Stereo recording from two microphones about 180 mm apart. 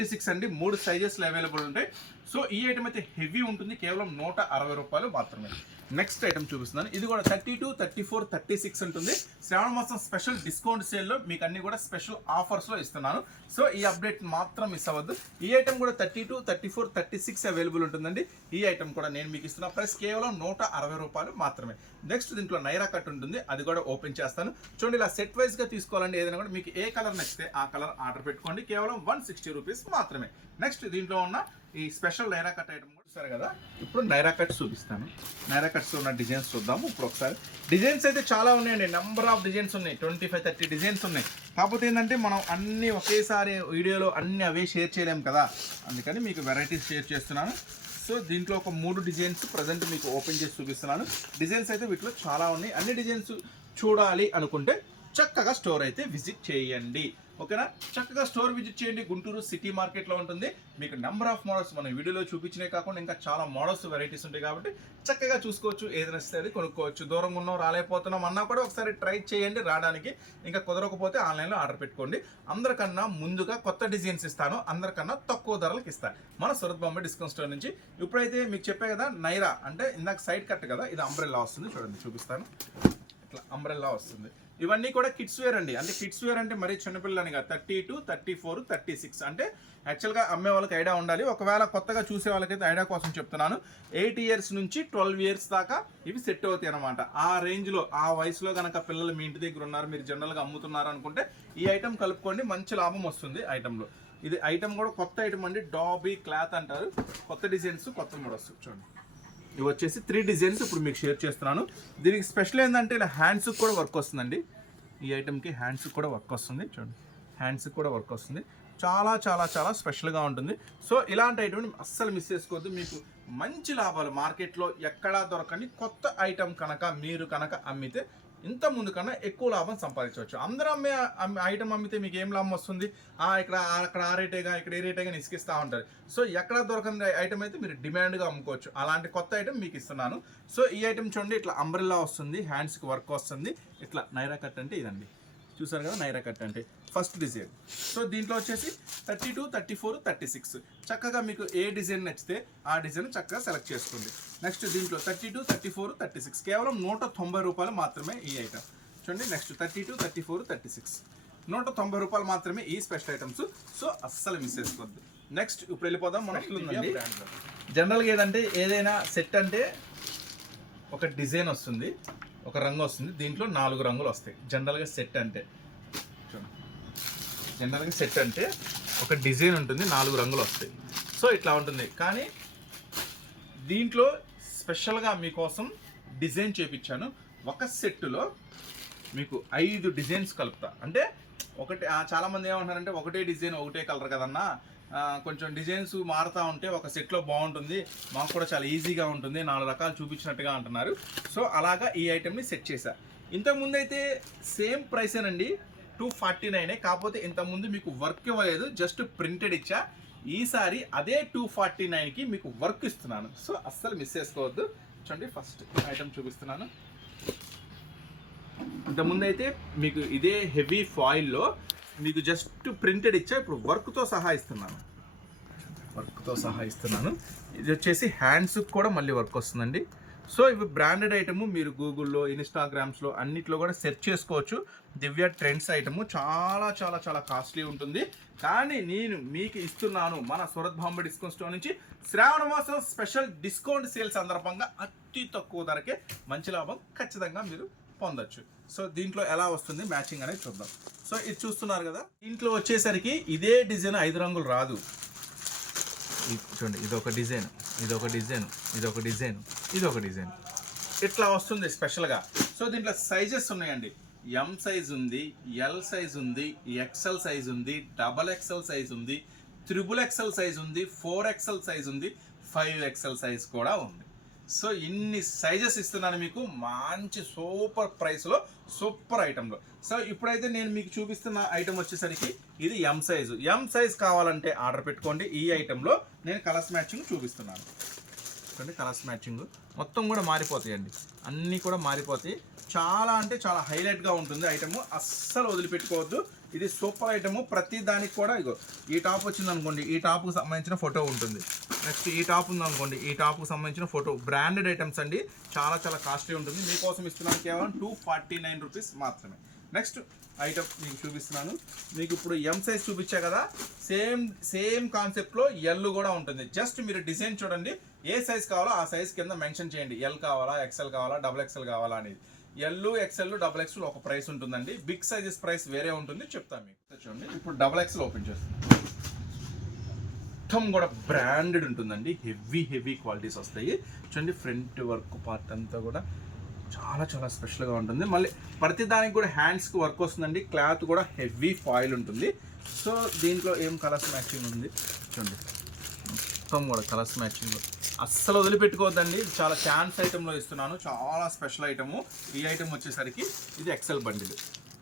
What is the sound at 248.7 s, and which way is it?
Speech, 5° right (ahead or behind).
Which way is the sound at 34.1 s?
15° right (ahead or behind).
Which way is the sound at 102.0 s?
Centre (ahead or behind).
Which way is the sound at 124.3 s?
5° right (ahead or behind).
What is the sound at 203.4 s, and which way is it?
Speech, 10° right (ahead or behind).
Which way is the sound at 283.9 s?
10° right (ahead or behind).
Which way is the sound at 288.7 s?
5° right (ahead or behind).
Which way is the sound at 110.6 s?
Centre (ahead or behind).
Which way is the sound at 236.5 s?
10° right (ahead or behind).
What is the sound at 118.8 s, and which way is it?
Speech, 20° left (ahead or behind).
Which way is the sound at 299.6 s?
10° right (ahead or behind).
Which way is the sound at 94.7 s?
Centre (ahead or behind).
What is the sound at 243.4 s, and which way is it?
Speech, 5° right (ahead or behind).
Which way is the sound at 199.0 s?
10° right (ahead or behind).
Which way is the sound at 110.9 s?
10° right (ahead or behind).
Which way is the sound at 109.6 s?
5° right (ahead or behind).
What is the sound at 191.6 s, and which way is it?
Speech, 10° right (ahead or behind).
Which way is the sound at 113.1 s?
10° left (ahead or behind).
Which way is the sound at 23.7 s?
5° right (ahead or behind).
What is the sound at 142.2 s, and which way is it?
Speech, 5° right (ahead or behind).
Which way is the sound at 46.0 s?
5° right (ahead or behind).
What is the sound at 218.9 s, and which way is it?
A man's voice, 15° right (ahead or behind).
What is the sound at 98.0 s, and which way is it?
Speech, 5° right (ahead or behind).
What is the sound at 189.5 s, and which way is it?
Speech, 10° right (ahead or behind).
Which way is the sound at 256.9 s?
5° right (ahead or behind).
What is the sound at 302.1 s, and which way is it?
Speech, 5° right (ahead or behind).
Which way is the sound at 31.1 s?
5° right (ahead or behind).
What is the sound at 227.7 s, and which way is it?
A man's voice, 15° right (ahead or behind).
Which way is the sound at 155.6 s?
5° right (ahead or behind).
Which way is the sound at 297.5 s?
10° right (ahead or behind).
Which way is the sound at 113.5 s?
Centre (ahead or behind).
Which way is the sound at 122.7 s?
Centre (ahead or behind).